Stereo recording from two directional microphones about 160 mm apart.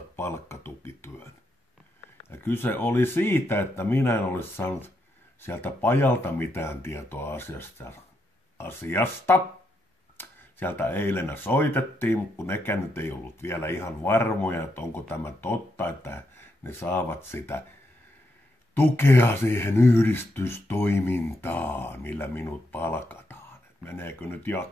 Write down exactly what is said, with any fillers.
palkkatukityön. Ja kyse oli siitä, että minä en olisi saanut sieltä pajalta mitään tietoa asiasta. asiasta. Sieltä eilenä soitettiin, mutta kun nekään nyt ei ollut vielä ihan varmoja, että onko tämä totta, että ne saavat sitä tukea siihen yhdistystoimintaan, millä minut palkataan. Et meneekö nyt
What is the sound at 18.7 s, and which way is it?
Speech, 15° left (ahead or behind).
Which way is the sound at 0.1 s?
15° left (ahead or behind).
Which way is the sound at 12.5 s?
15° left (ahead or behind).